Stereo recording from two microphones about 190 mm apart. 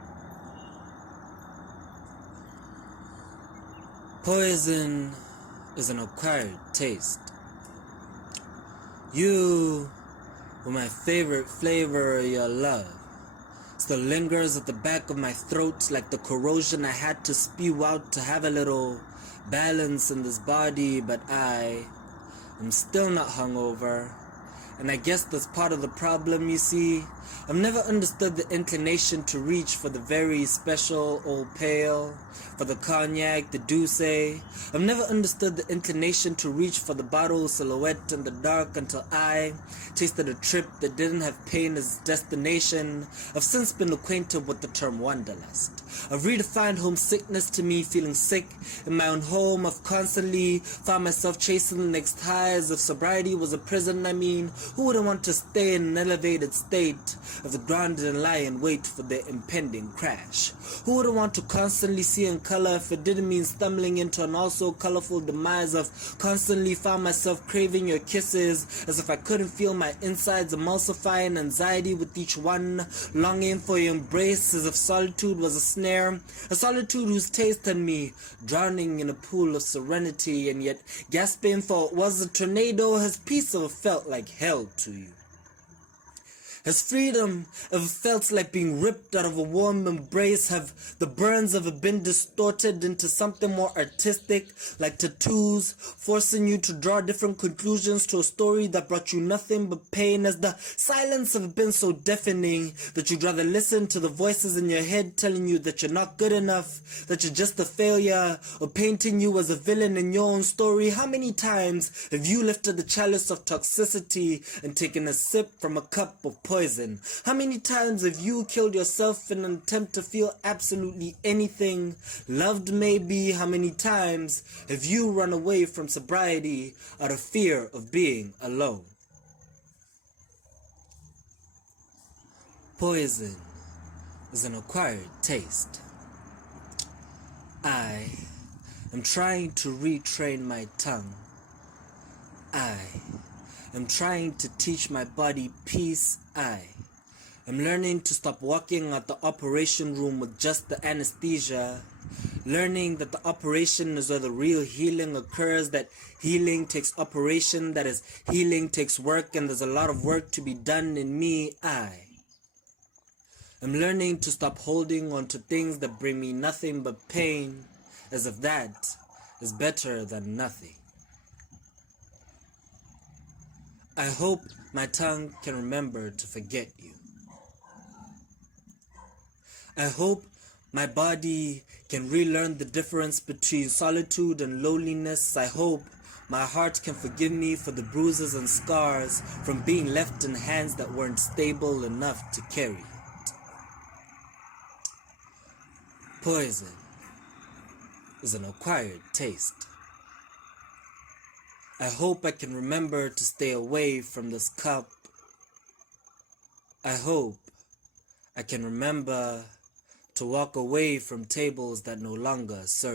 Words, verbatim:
Poison is an acquired taste. You were my favorite flavor of your love. Still lingers at the back of my throat like the corrosion I had to spew out to have a little balance in this body, but I am still not hungover. And I guess that's part of the problem, you see. I've never understood the inclination to reach for the very special old pale, for the cognac, the douce. I've never understood the inclination to reach for the bottle silhouette in the dark until I tasted a trip that didn't have pain as destination. I've since been acquainted with the term wanderlust. I've redefined homesickness to me feeling sick in my own home. I've constantly found myself chasing the next high as if sobriety was a prison. I mean, who wouldn't want to stay in an elevated state of the grounded and lie in wait for their impending crash? Who wouldn't want to constantly see in color if it didn't mean stumbling into an also colorful demise? I've constantly found myself craving your kisses as if I couldn't feel my insides emulsifying anxiety with each one, longing for your embrace as if solitude was a snare, a solitude whose taste had me drowning in a pool of serenity and yet gasping for it was a tornado. Has peace ever felt like hell to you? Has freedom ever felt like being ripped out of a warm embrace? Have the burns ever been distorted into something more artistic, like tattoos, forcing you to draw different conclusions to a story that brought you nothing but pain? Has the silence ever been so deafening that you'd rather listen to the voices in your head telling you that you're not good enough, that you're just a failure, or painting you as a villain in your own story? How many times have you lifted the chalice of toxicity and taken a sip from a cup of poison? How many times have you killed yourself in an attempt to feel absolutely anything? Loved maybe? How many times have you run away from sobriety out of fear of being alone? Poison is an acquired taste. I am trying to retrain my tongue. I I'm trying to teach my body peace. I am learning to stop walking out the operation room with just the anesthesia. Learning that the operation is where the real healing occurs, that healing takes operation, that is, healing takes work, and there's a lot of work to be done in me. I am learning to stop holding on to things that bring me nothing but pain, as if that is better than nothing. I hope my tongue can remember to forget you. I hope my body can relearn the difference between solitude and loneliness. I hope my heart can forgive me for the bruises and scars from being left in hands that weren't stable enough to carry it. Poison is an acquired taste. I hope I can remember to stay away from this cup. I hope I can remember to walk away from tables that no longer serve.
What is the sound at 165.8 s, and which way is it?
A man's voice, 50° right (ahead or behind).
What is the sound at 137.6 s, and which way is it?
Speech, 50° right (ahead or behind).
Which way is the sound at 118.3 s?
45° right (ahead or behind).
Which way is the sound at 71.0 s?
50° right (ahead or behind).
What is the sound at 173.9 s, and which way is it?
A man's voice, 55° right (ahead or behind).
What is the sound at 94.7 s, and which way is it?
Speech, 45° right (ahead or behind).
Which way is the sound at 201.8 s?
50° right (ahead or behind).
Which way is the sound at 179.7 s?
50° right (ahead or behind).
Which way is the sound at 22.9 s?
55° right (ahead or behind).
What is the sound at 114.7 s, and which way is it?
Speech, 45° right (ahead or behind).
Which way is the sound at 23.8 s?
55° right (ahead or behind).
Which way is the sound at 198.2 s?
50° right (ahead or behind).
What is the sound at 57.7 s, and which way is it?
Speech, 55° right (ahead or behind).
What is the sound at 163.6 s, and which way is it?
Speech, 55° right (ahead or behind).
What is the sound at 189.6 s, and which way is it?
Speech, 50° right (ahead or behind).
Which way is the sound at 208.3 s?
50° right (ahead or behind).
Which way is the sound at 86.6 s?
50° right (ahead or behind).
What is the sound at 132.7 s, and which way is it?
Speech, 50° right (ahead or behind).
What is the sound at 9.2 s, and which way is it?
Speech, 55° right (ahead or behind).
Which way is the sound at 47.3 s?
55° right (ahead or behind).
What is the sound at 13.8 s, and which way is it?
Speech, 55° right (ahead or behind).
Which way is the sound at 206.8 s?
50° right (ahead or behind).